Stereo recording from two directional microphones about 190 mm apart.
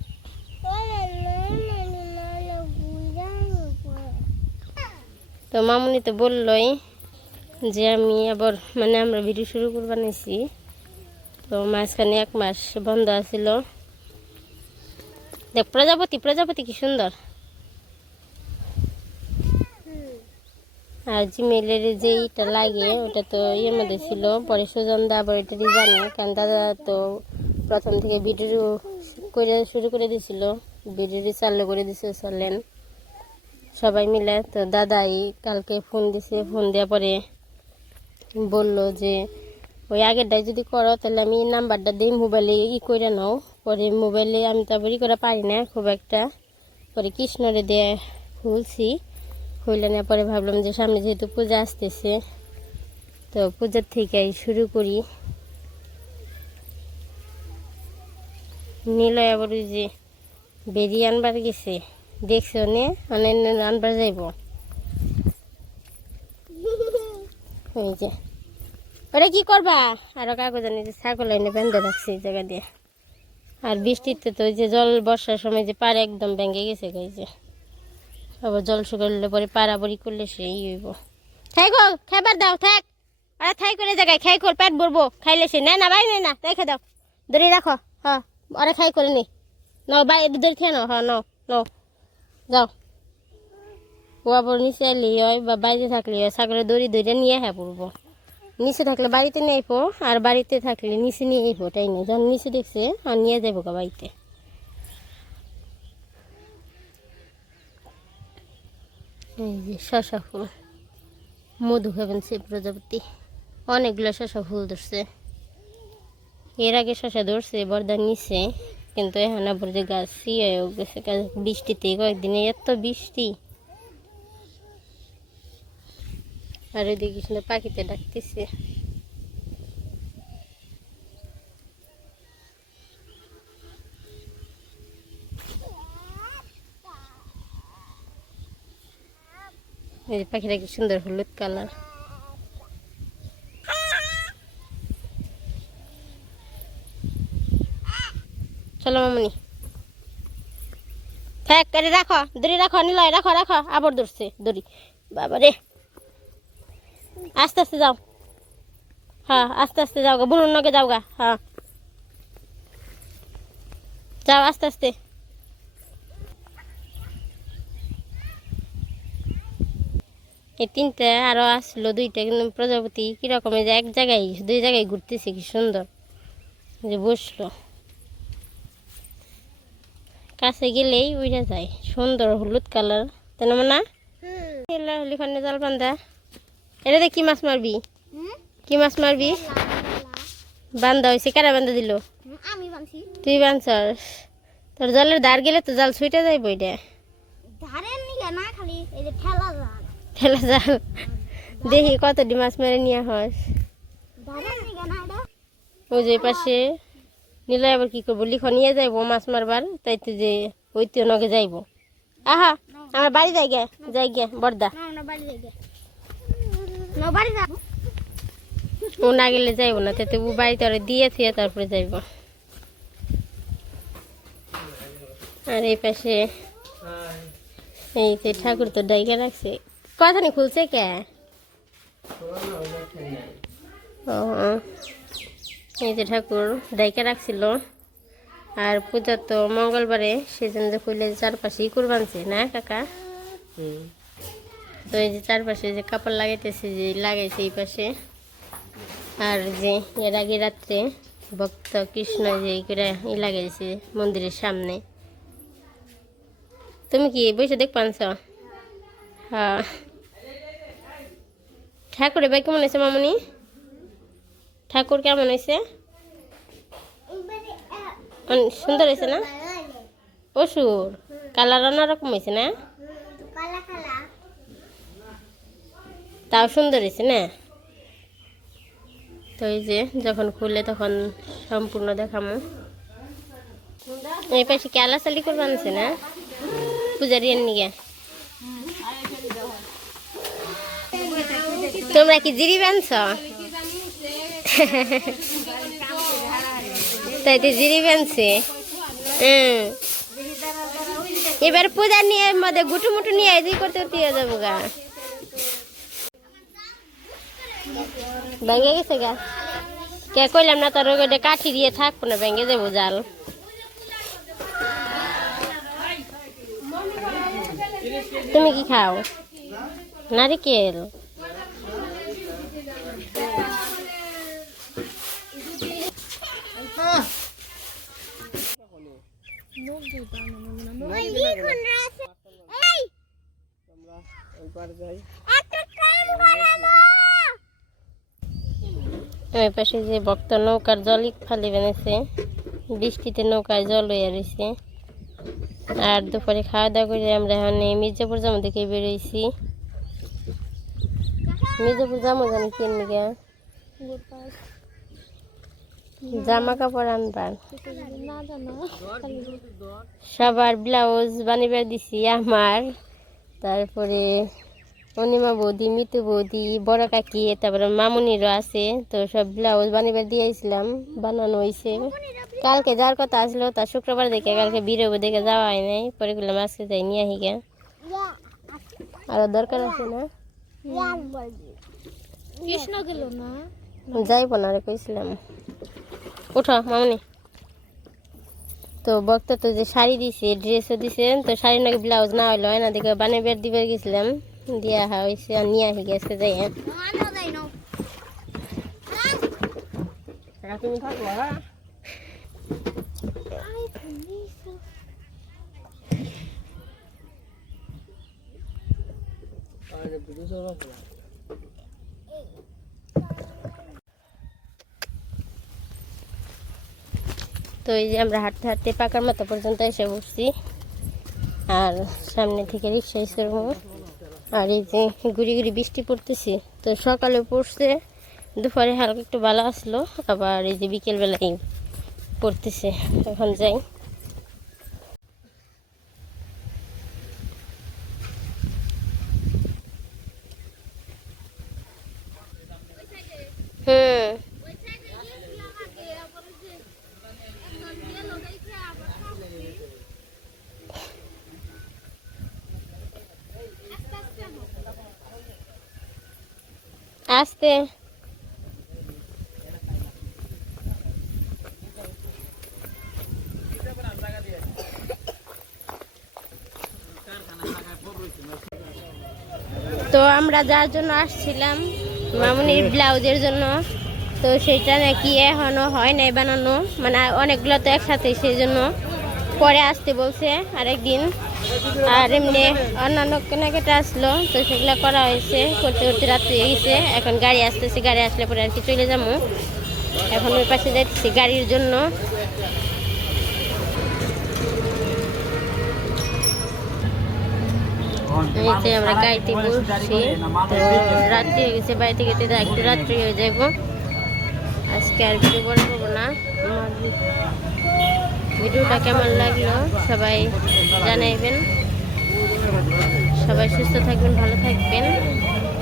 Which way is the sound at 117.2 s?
5° left (ahead or behind).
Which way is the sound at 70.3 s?
15° left (ahead or behind).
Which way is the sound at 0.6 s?
30° left (ahead or behind).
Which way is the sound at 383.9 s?
15° left (ahead or behind).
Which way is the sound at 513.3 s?
Centre (ahead or behind).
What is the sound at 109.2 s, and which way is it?
Speech, 5° right (ahead or behind).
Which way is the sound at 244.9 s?
5° left (ahead or behind).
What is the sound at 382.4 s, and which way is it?
A woman's voice, 30° left (ahead or behind).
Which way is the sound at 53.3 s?
20° left (ahead or behind).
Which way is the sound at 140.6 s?
Centre (ahead or behind).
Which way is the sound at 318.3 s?
10° left (ahead or behind).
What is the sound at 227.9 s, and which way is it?
A woman's voice, 25° left (ahead or behind).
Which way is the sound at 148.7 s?
Centre (ahead or behind).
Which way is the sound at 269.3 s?
15° left (ahead or behind).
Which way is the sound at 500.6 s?
5° right (ahead or behind).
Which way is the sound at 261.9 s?
5° right (ahead or behind).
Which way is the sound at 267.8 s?
Centre (ahead or behind).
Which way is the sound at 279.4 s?
Centre (ahead or behind).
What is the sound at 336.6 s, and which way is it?
Sheep, 30° left (ahead or behind).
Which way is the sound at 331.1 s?
45° right (ahead or behind).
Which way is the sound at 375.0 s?
5° left (ahead or behind).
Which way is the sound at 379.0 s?
20° left (ahead or behind).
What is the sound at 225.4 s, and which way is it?
Speech, centre (ahead or behind).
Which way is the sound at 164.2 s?
Centre (ahead or behind).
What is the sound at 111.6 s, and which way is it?
A woman's voice, 10° right (ahead or behind).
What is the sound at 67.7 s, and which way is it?
A woman's voice, 15° left (ahead or behind).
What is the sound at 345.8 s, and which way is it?
A woman's voice, 5° left (ahead or behind).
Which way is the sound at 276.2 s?
Centre (ahead or behind).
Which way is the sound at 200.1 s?
Centre (ahead or behind).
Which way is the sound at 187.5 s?
Centre (ahead or behind).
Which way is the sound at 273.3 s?
15° left (ahead or behind).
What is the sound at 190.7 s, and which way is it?
A woman's voice, centre (ahead or behind).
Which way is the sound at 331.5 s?
30° right (ahead or behind).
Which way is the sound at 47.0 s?
25° left (ahead or behind).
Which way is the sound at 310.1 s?
10° left (ahead or behind).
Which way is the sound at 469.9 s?
20° right (ahead or behind).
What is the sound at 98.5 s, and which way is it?
A woman's voice, 15° left (ahead or behind).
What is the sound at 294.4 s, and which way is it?
Speech, centre (ahead or behind).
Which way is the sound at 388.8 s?
15° left (ahead or behind).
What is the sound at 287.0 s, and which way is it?
Speech, 5° right (ahead or behind).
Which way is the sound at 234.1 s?
20° left (ahead or behind).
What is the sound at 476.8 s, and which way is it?
Speech, 10° right (ahead or behind).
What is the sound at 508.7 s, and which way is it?
Speech, centre (ahead or behind).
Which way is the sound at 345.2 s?
15° left (ahead or behind).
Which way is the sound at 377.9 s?
20° right (ahead or behind).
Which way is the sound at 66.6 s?
Centre (ahead or behind).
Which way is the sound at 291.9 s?
Centre (ahead or behind).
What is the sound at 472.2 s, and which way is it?
A woman's voice, 5° right (ahead or behind).